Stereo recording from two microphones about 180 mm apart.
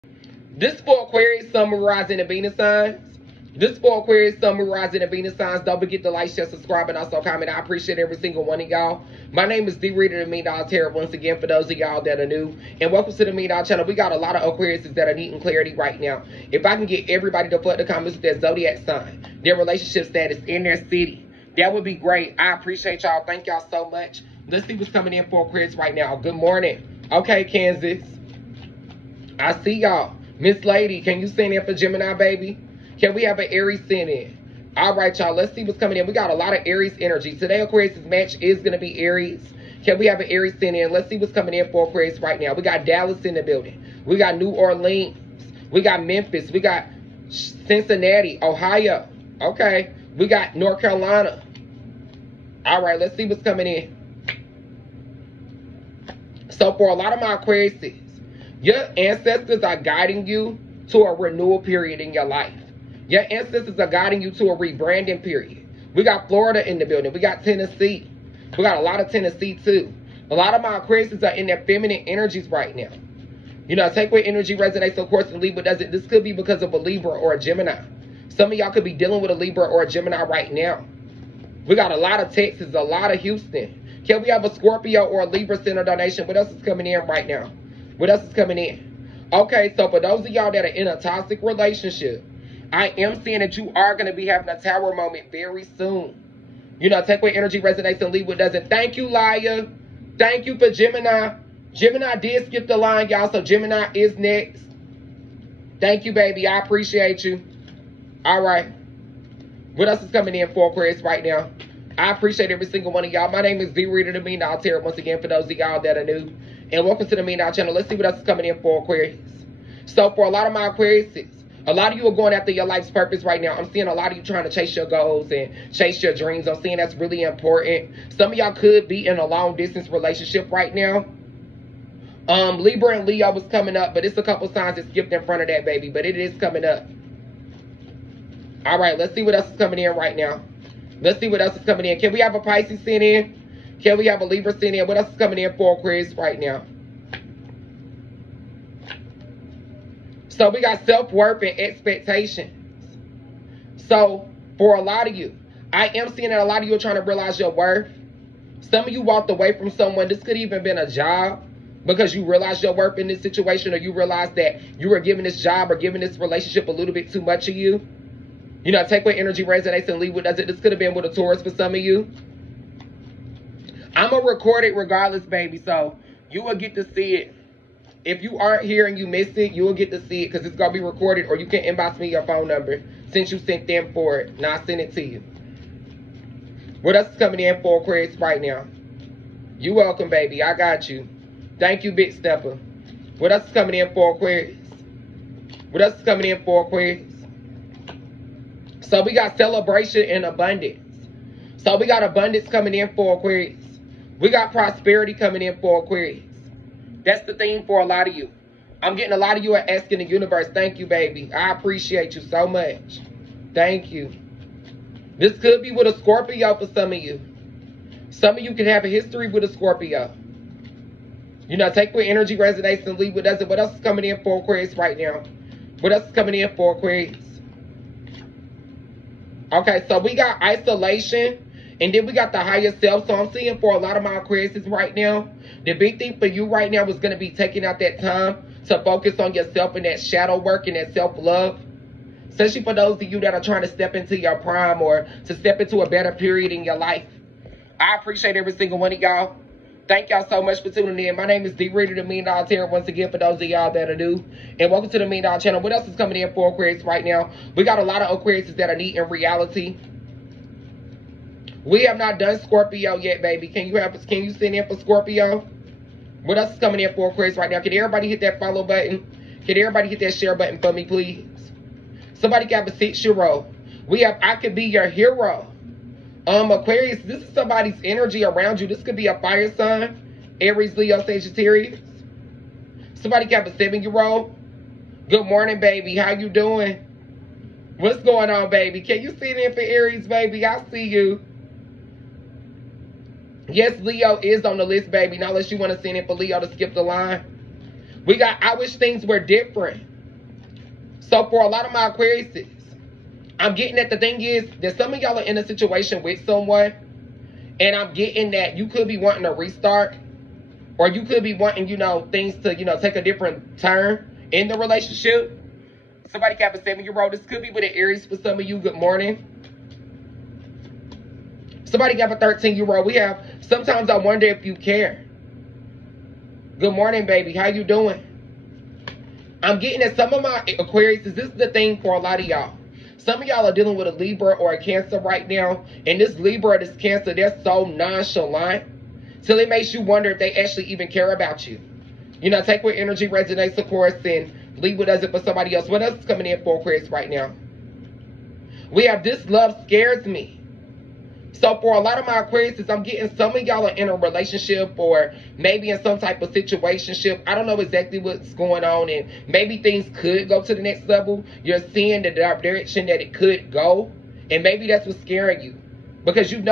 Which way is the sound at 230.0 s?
Centre (ahead or behind).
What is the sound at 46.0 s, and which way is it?
Speech, 5° right (ahead or behind).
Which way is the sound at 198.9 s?
Centre (ahead or behind).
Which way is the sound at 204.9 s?
5° right (ahead or behind).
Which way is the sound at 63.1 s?
Centre (ahead or behind).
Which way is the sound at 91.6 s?
Centre (ahead or behind).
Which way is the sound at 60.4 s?
40° left (ahead or behind).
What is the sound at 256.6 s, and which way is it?
Speech, centre (ahead or behind).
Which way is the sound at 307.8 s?
Centre (ahead or behind).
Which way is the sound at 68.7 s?
Centre (ahead or behind).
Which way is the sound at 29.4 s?
5° right (ahead or behind).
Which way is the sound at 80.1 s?
45° left (ahead or behind).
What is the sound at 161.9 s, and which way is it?
Speech, 5° right (ahead or behind).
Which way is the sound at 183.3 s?
Centre (ahead or behind).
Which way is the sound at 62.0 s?
45° left (ahead or behind).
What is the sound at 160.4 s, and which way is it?
Speech, 5° right (ahead or behind).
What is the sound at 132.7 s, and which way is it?
Speech, 5° right (ahead or behind).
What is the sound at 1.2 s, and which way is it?
Speech, 45° left (ahead or behind).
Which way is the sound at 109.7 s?
Centre (ahead or behind).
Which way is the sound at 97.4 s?
5° right (ahead or behind).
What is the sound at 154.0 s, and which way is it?
A woman's voice, 45° left (ahead or behind).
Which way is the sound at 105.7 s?
Centre (ahead or behind).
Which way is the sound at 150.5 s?
Centre (ahead or behind).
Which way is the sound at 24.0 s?
45° left (ahead or behind).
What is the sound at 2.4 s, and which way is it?
Speech, centre (ahead or behind).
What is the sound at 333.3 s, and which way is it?
A man's voice, centre (ahead or behind).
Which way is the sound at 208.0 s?
10° left (ahead or behind).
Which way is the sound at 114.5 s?
5° right (ahead or behind).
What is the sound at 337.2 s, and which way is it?
A man's voice, 5° right (ahead or behind).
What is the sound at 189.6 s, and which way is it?
A woman's voice, 5° right (ahead or behind).